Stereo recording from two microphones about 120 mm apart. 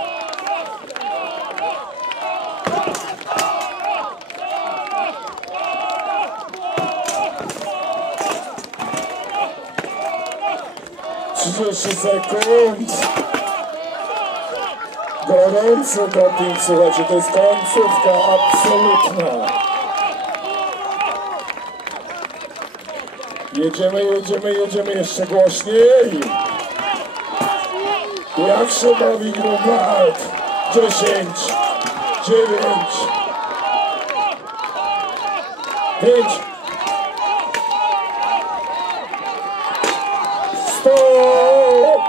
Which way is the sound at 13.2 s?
40° right (ahead or behind).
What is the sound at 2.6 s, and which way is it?
Battle cry, 5° right (ahead or behind).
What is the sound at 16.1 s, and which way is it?
Speech, 45° right (ahead or behind).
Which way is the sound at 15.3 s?
30° left (ahead or behind).